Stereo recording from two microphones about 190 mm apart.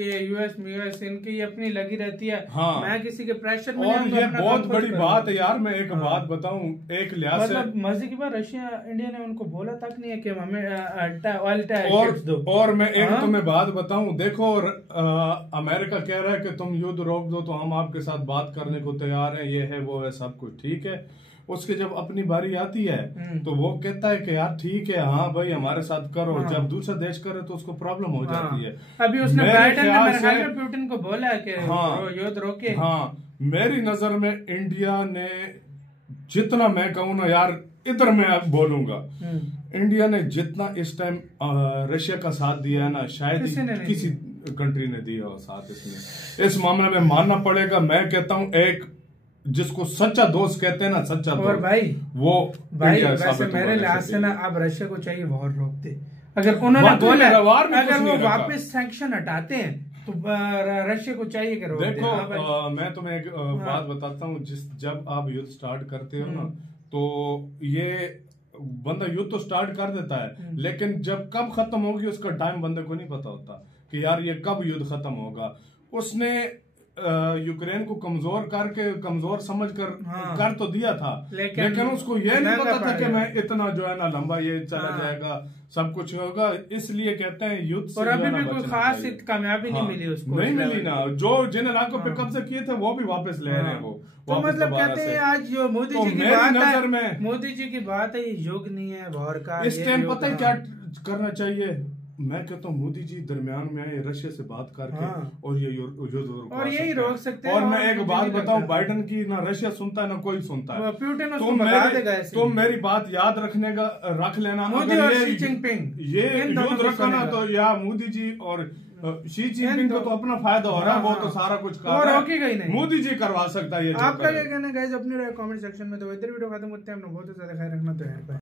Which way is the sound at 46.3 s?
25° left (ahead or behind).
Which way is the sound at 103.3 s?
20° left (ahead or behind).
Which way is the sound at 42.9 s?
25° left (ahead or behind).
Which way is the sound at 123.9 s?
15° right (ahead or behind).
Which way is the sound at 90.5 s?
20° left (ahead or behind).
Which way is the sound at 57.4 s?
25° left (ahead or behind).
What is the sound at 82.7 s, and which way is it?
A man's voice, 20° left (ahead or behind).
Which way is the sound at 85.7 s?
25° left (ahead or behind).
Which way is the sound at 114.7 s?
10° right (ahead or behind).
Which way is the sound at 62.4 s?
25° left (ahead or behind).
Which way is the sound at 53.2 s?
15° right (ahead or behind).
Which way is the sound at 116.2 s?
20° left (ahead or behind).